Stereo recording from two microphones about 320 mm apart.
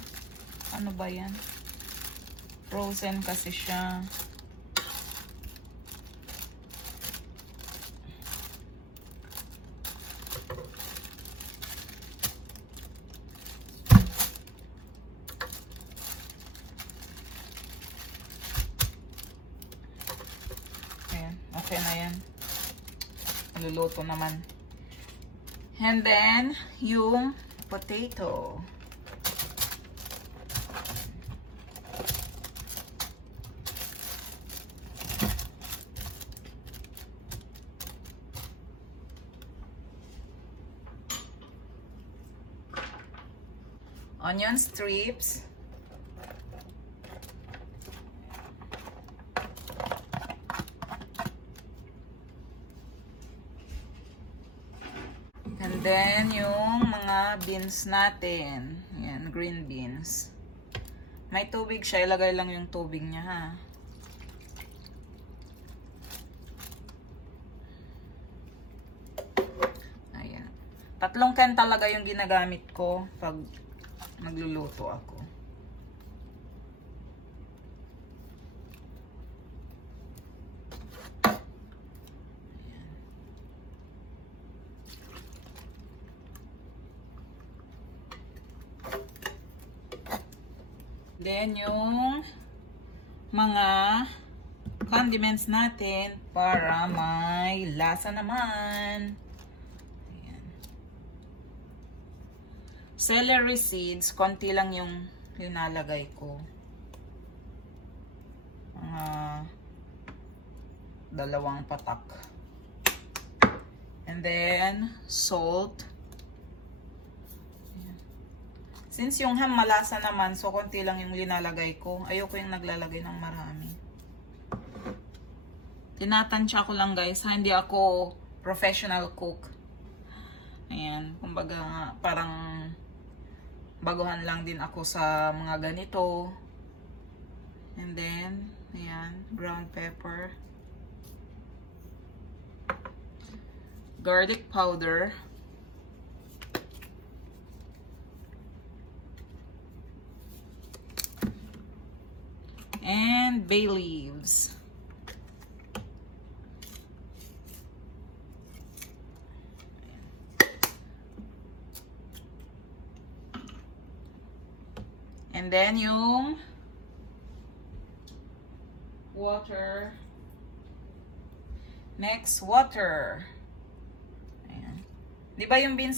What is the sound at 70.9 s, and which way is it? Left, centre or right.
A woman's voice, centre.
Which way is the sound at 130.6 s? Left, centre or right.
Centre.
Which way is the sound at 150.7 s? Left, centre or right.
Centre.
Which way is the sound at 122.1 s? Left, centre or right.
Centre.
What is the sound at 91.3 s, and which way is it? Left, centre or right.
A woman's voice, centre.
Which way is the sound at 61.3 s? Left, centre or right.
Centre.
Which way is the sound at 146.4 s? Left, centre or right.
Centre.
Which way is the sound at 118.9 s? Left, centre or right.
Centre.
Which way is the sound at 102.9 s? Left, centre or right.
Centre.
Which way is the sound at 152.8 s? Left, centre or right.
Centre.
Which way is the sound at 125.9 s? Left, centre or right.
Centre.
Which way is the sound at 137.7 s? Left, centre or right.
Centre.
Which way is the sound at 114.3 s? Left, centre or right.
Centre.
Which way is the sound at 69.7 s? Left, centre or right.
Centre.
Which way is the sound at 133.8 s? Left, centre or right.
Centre.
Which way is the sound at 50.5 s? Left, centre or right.
Centre.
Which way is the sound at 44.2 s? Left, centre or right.
Centre.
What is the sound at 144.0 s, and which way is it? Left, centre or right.
Speech, centre.